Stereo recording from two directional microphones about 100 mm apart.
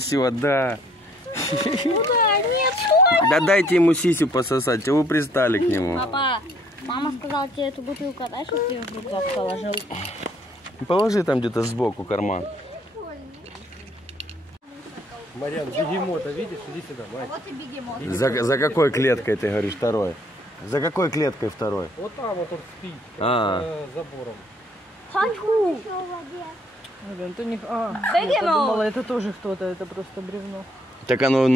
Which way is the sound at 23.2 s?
65° left (ahead or behind).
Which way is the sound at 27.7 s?
5° right (ahead or behind).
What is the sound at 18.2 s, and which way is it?
Speech, 35° left (ahead or behind).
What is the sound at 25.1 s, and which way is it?
Speech, 10° left (ahead or behind).